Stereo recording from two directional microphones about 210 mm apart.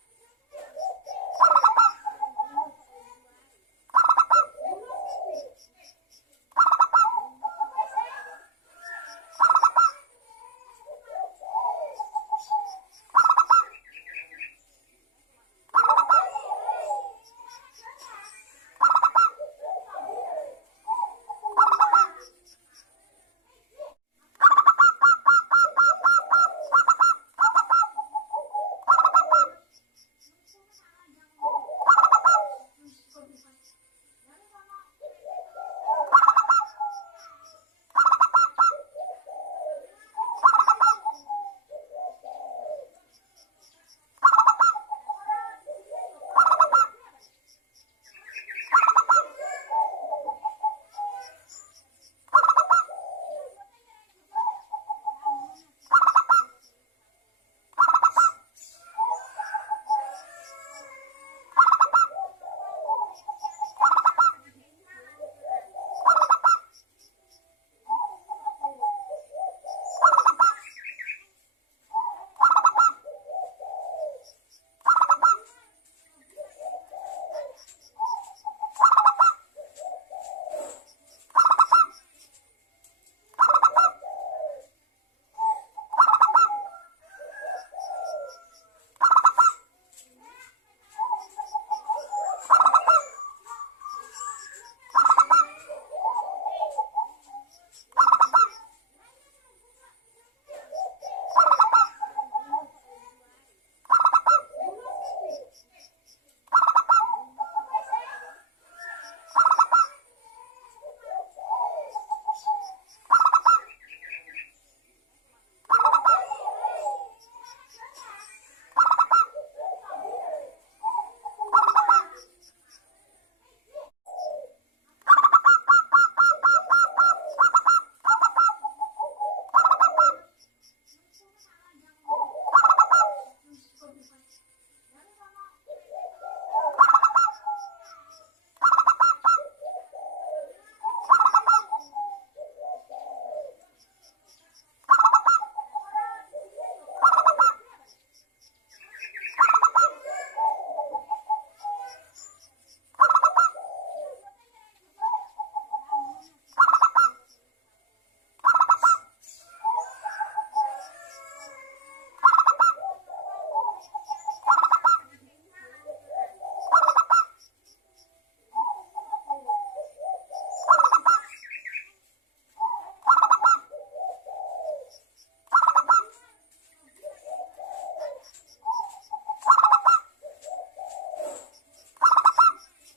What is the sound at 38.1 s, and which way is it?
Bird, 15° right (ahead or behind).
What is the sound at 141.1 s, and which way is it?
Bird, 15° right (ahead or behind).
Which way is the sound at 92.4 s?
15° right (ahead or behind).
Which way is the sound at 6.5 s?
15° right (ahead or behind).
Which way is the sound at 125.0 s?
15° right (ahead or behind).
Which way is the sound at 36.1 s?
15° right (ahead or behind).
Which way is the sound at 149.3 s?
15° right (ahead or behind).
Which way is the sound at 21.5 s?
15° right (ahead or behind).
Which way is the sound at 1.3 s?
15° right (ahead or behind).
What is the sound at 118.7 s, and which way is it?
Bird, 15° right (ahead or behind).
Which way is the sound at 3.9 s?
15° right (ahead or behind).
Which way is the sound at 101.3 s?
15° right (ahead or behind).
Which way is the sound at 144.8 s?
15° right (ahead or behind).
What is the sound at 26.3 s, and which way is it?
Honk, 15° right (ahead or behind).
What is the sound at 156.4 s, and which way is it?
Fowl, 15° right (ahead or behind).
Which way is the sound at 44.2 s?
15° right (ahead or behind).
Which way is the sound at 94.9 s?
15° right (ahead or behind).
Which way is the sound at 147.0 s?
15° right (ahead or behind).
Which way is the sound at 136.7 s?
15° right (ahead or behind).